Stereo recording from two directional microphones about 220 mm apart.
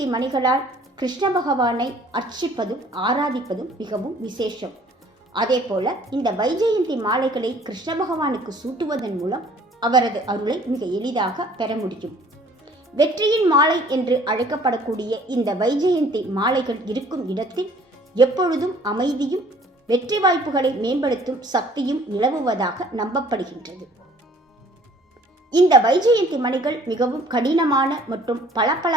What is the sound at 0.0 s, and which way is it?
A woman's voice, 20° right (ahead or behind).